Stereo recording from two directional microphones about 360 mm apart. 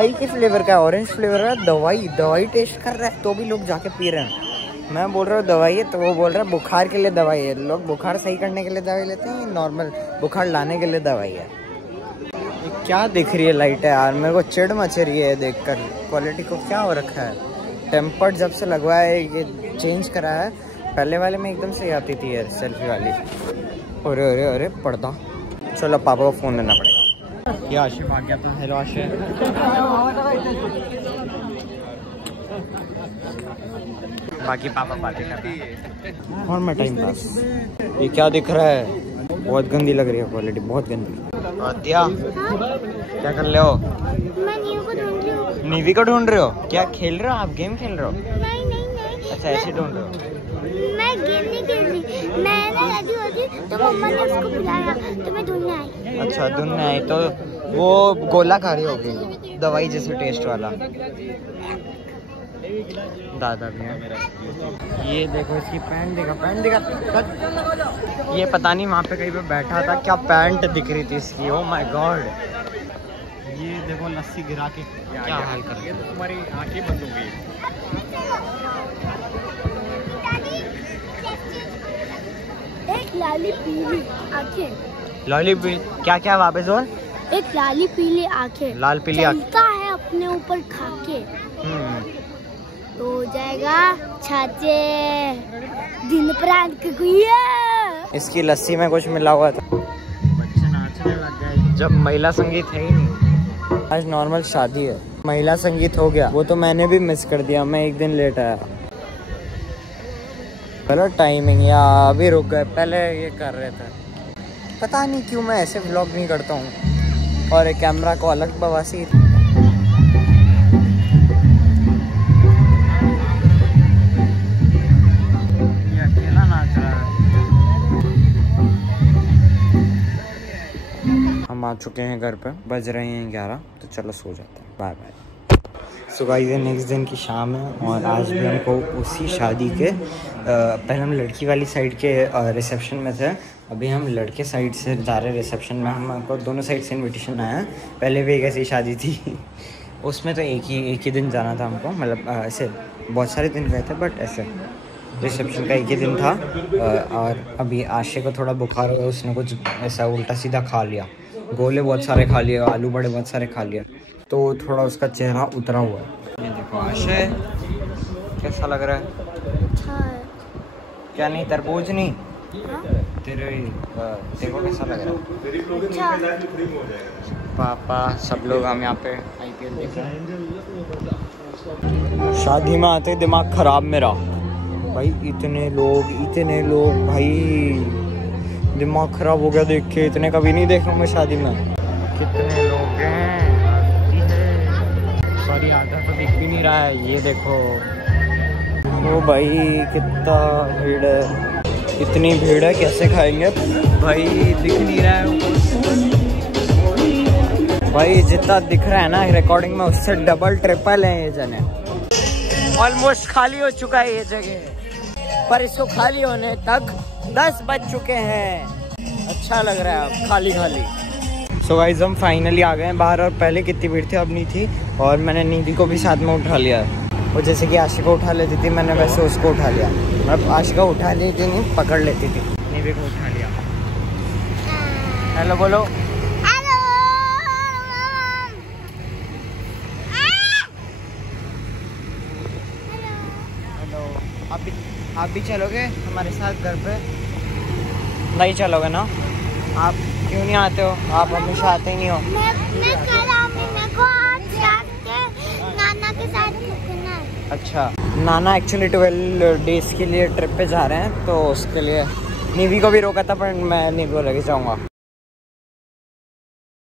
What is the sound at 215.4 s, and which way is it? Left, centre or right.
Speech, centre.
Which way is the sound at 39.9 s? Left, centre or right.
Centre.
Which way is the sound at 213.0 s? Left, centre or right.
Centre.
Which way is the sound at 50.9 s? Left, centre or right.
Centre.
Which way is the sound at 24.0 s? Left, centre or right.
Centre.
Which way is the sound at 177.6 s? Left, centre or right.
Centre.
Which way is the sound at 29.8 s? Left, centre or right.
Centre.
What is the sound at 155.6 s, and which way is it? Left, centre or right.
A man's voice, centre.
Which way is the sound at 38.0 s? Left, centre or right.
Centre.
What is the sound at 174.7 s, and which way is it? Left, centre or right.
A man's voice, centre.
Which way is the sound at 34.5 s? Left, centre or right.
Centre.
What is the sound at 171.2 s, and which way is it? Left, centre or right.
A man's voice, centre.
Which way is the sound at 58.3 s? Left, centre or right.
Centre.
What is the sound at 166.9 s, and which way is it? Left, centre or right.
Speech, centre.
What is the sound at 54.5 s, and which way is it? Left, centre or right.
A man's voice, centre.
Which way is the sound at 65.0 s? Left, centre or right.
Centre.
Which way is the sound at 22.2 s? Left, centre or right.
Centre.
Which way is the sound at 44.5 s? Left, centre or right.
Centre.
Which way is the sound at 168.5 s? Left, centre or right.
Centre.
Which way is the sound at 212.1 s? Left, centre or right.
Left.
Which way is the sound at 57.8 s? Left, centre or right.
Right.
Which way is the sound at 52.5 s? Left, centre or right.
Centre.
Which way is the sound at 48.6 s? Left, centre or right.
Centre.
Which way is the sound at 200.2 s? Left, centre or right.
Centre.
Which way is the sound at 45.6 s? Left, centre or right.
Centre.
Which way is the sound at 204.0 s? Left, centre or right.
Centre.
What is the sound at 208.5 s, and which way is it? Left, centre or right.
Speech, centre.